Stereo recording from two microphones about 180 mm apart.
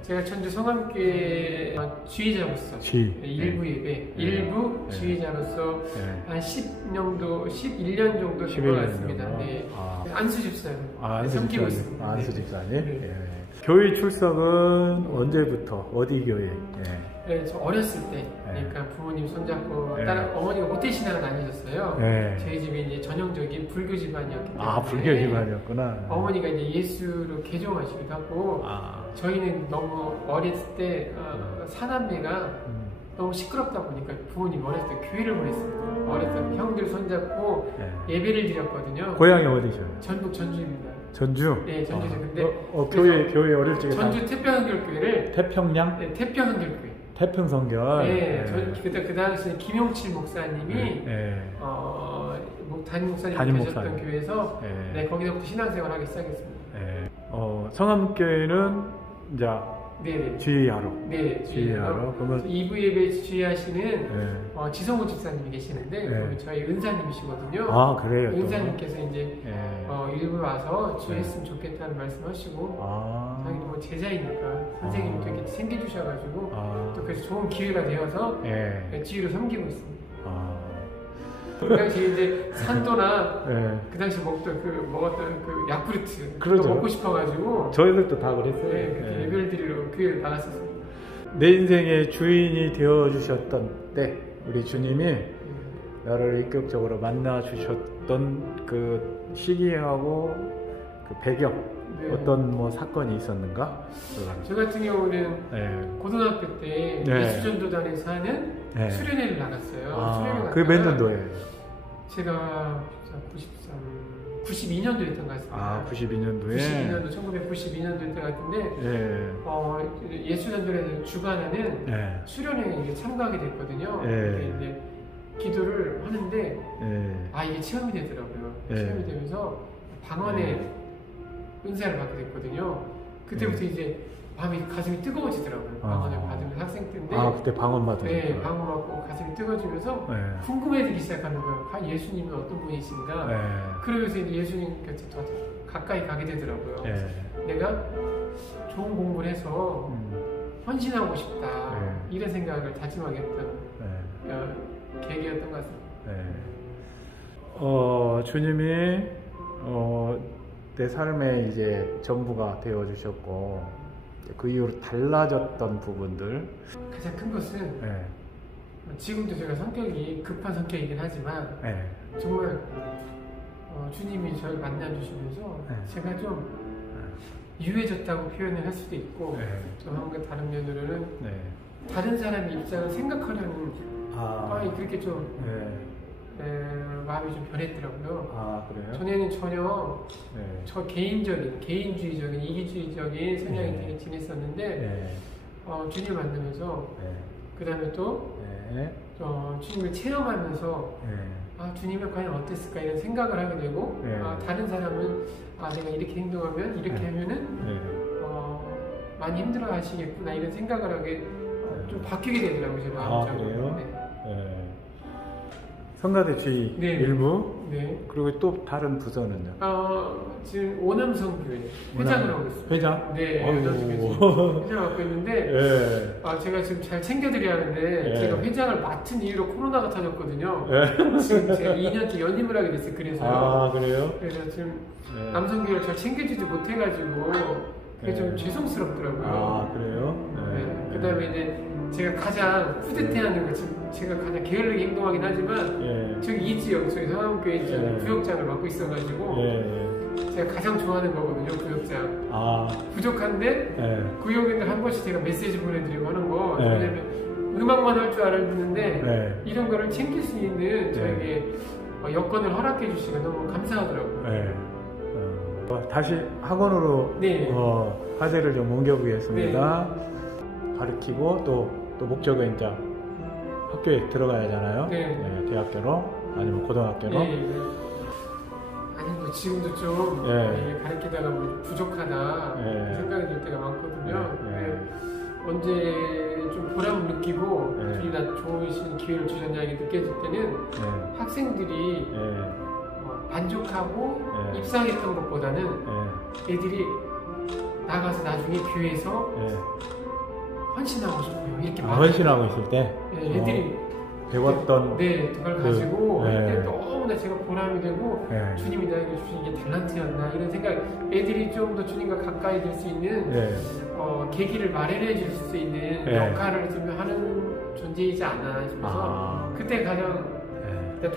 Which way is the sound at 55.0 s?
Centre (ahead or behind).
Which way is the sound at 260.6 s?
Centre (ahead or behind).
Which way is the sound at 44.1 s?
Centre (ahead or behind).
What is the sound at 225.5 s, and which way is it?
A man's voice, 25° right (ahead or behind).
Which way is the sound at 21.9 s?
15° left (ahead or behind).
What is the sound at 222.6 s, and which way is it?
A man's voice, 30° right (ahead or behind).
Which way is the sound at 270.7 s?
25° right (ahead or behind).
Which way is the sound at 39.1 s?
20° left (ahead or behind).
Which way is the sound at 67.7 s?
25° left (ahead or behind).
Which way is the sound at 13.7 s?
10° left (ahead or behind).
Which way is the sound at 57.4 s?
10° left (ahead or behind).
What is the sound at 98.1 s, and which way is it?
Speech, 5° left (ahead or behind).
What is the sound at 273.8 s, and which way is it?
Speech, 30° right (ahead or behind).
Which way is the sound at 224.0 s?
30° right (ahead or behind).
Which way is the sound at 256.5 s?
35° left (ahead or behind).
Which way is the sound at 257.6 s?
Centre (ahead or behind).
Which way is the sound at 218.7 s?
20° right (ahead or behind).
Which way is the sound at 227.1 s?
Centre (ahead or behind).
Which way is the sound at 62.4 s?
Centre (ahead or behind).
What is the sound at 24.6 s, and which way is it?
A man's voice, centre (ahead or behind).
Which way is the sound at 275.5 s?
30° right (ahead or behind).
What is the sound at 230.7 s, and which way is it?
A man's voice, 25° right (ahead or behind).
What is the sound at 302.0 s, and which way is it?
A man's voice, 30° right (ahead or behind).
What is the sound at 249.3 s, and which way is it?
A man's voice, 30° right (ahead or behind).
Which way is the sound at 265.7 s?
10° right (ahead or behind).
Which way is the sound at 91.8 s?
5° right (ahead or behind).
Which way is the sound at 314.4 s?
Centre (ahead or behind).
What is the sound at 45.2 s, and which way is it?
A man's voice, 30° right (ahead or behind).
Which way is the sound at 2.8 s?
15° left (ahead or behind).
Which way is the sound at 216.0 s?
15° left (ahead or behind).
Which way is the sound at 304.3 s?
25° right (ahead or behind).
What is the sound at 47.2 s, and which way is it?
A man's voice, 35° right (ahead or behind).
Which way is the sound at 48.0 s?
Centre (ahead or behind).